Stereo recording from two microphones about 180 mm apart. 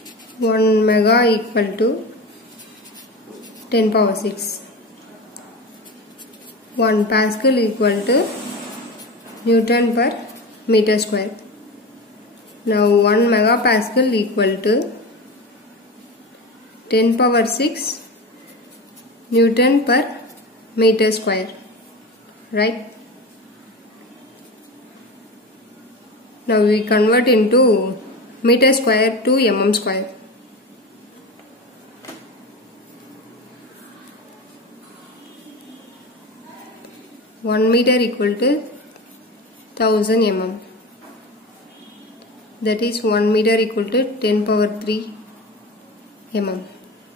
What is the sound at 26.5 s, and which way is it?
A woman's voice, 65° left (ahead or behind).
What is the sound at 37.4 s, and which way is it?
A woman's voice, 65° left (ahead or behind).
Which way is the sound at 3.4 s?
65° left (ahead or behind).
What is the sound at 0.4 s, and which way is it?
A woman's voice, 65° left (ahead or behind).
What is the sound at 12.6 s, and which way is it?
A woman's voice, 65° left (ahead or behind).